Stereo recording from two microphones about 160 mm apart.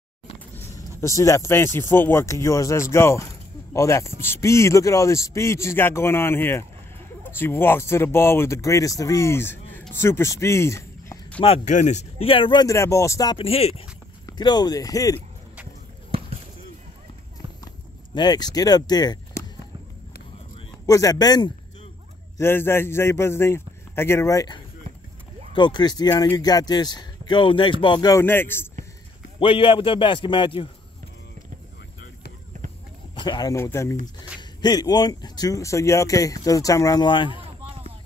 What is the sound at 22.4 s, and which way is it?
A man's voice, 15° left (ahead or behind).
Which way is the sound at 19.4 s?
15° left (ahead or behind).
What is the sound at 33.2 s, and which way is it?
Speech, 25° left (ahead or behind).